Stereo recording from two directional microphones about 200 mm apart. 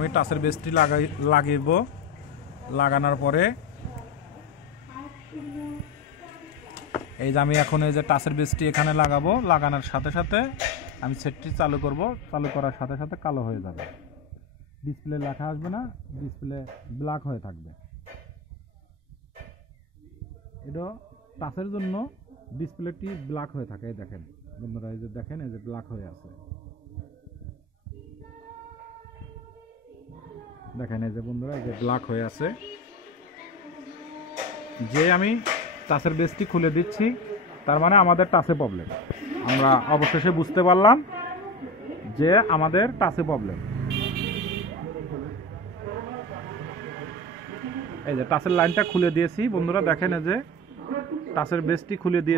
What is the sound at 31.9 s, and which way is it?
Speech, 35° left (ahead or behind).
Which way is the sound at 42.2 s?
25° left (ahead or behind).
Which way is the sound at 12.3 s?
30° left (ahead or behind).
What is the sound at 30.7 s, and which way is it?
A man's voice, 25° left (ahead or behind).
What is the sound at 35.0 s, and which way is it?
Speech, 35° left (ahead or behind).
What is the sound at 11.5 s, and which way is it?
Speech, 45° left (ahead or behind).